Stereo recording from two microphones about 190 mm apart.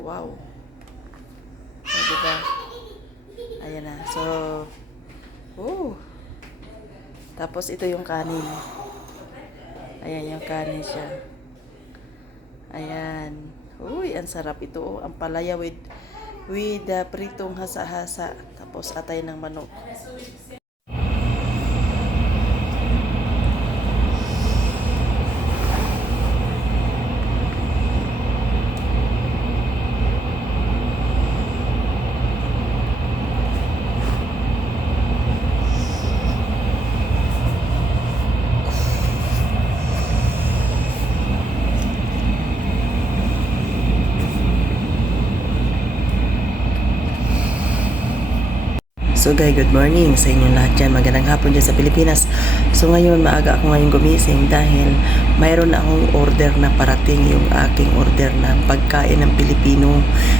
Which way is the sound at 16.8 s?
15° left (ahead or behind).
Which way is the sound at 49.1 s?
10° right (ahead or behind).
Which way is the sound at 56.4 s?
10° right (ahead or behind).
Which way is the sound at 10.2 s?
10° left (ahead or behind).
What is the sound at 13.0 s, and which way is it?
A woman's voice, 15° left (ahead or behind).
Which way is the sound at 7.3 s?
15° left (ahead or behind).